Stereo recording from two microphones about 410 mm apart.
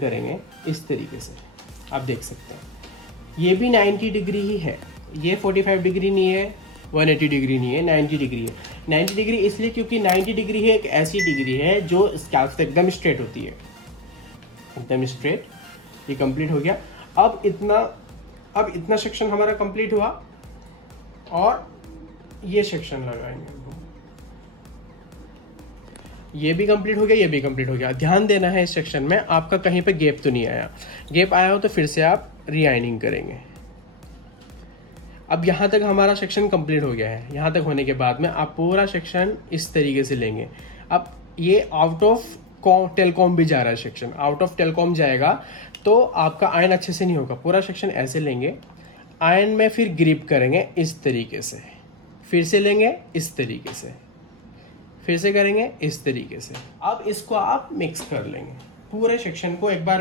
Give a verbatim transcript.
करेंगे इस तरीके से, आप देख सकते हैं ये भी नब्बे डिग्री ही है, ये पैंतालीस डिग्री नहीं है, एक सौ अस्सी डिग्री नहीं है, नब्बे डिग्री है। नब्बे डिग्री इसलिए क्योंकि नब्बे डिग्री है एक ऐसी डिग्री है जो स्कैल्प से एकदम स्ट्रेट होती है, एकदम स्ट्रेट। ये कंप्लीट हो गया। अब इतना अब इतना सेक्शन हमारा कंप्लीट हुआ और ये सेक्शन लगाएंगे, ये भी कंप्लीट हो गया, ये भी कंप्लीट हो गया। ध्यान देना है इस सेक्शन में आपका कहीं पे गैप तो नहीं आया, गैप आया हो तो फिर से आप रीआइनिंग करेंगे। अब यहाँ तक हमारा सेक्शन कंप्लीट हो गया है। यहाँ तक होने के बाद में आप पूरा सेक्शन इस तरीके से लेंगे। अब ये आउट ऑफ टेलकॉम भी जा रहा है सेक्शन, आउट ऑफ टेलकॉम जाएगा तो आपका आयन अच्छे से नहीं होगा। पूरा सेक्शन ऐसे लेंगे, आयन में फिर ग्रिप करेंगे इस तरीके से, फिर से लेंगे इस तरीके से, फिर से करेंगे इस तरीके से। अब इसको आप मिक्स कर लेंगे, पूरे सेक्शन को एक बार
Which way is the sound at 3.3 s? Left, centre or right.
Centre.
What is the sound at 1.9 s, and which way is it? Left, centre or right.
Speech, centre.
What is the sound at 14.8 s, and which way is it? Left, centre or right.
Speech, centre.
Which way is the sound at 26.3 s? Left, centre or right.
Centre.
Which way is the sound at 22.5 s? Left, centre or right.
Centre.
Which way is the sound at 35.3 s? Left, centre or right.
Centre.